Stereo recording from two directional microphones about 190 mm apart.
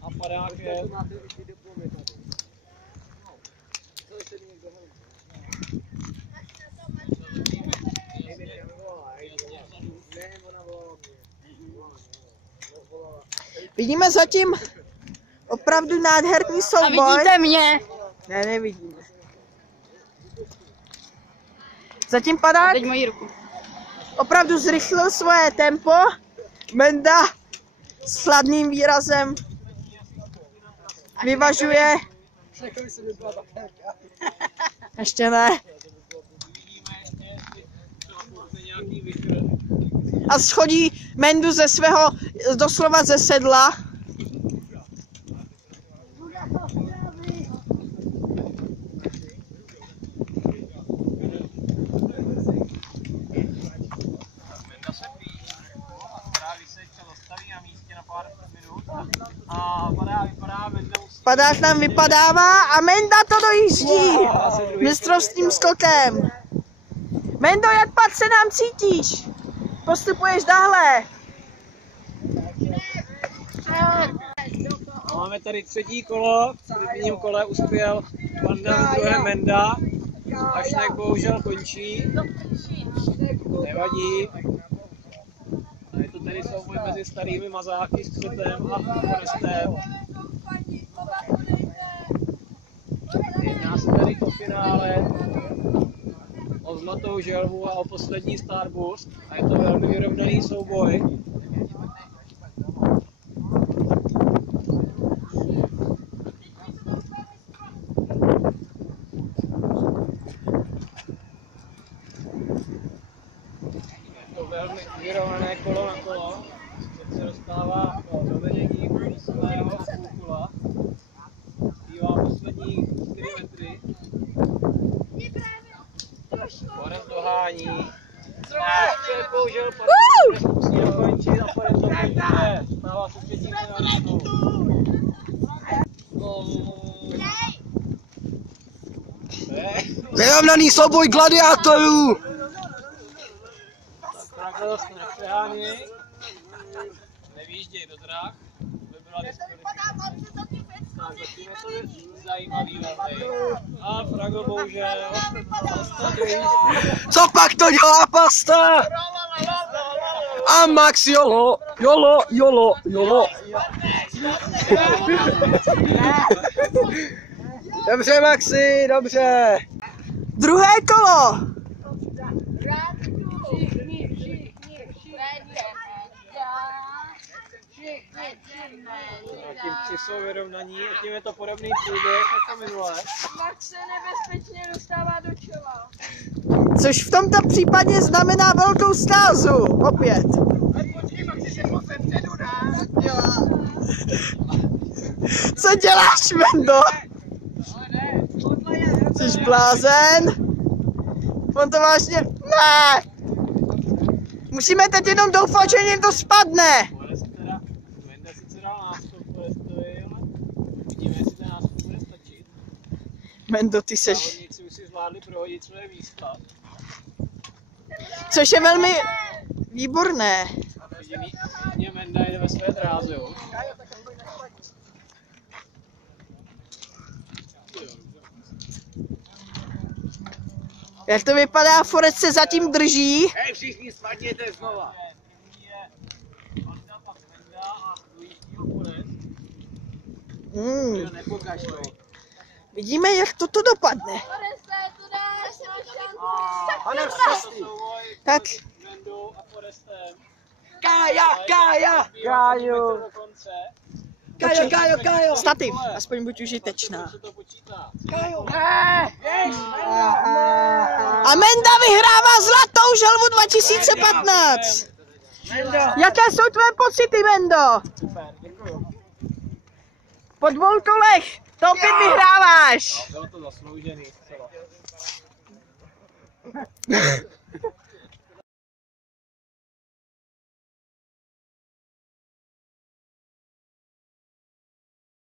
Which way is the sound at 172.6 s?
30° right (ahead or behind).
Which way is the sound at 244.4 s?
20° right (ahead or behind).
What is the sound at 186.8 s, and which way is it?
Speech, 10° left (ahead or behind).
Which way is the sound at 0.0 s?
35° left (ahead or behind).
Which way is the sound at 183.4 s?
40° right (ahead or behind).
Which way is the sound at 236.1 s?
15° right (ahead or behind).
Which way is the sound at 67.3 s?
5° right (ahead or behind).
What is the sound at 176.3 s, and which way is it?
Child singing, 25° right (ahead or behind).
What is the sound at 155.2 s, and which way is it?
Speech, 35° left (ahead or behind).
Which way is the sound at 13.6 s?
20° left (ahead or behind).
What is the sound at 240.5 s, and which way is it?
Speech, 10° left (ahead or behind).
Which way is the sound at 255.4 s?
5° left (ahead or behind).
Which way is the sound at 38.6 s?
35° left (ahead or behind).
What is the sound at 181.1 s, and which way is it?
Speech, 45° left (ahead or behind).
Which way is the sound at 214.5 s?
50° left (ahead or behind).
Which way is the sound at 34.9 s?
15° left (ahead or behind).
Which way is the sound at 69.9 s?
Centre (ahead or behind).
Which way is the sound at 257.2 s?
35° left (ahead or behind).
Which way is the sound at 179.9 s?
40° left (ahead or behind).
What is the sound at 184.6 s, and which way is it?
Speech, 35° right (ahead or behind).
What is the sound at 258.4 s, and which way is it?
Speech, 15° right (ahead or behind).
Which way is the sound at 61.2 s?
15° left (ahead or behind).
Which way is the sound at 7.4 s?
30° left (ahead or behind).